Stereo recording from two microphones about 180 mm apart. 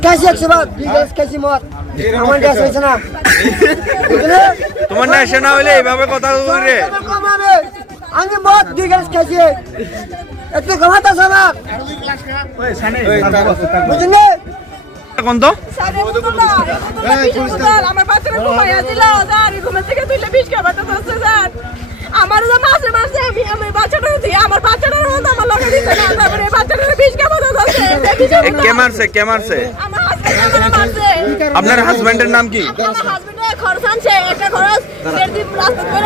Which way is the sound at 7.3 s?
30° right (ahead or behind).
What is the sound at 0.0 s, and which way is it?
A man's voice, centre (ahead or behind).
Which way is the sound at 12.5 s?
75° right (ahead or behind).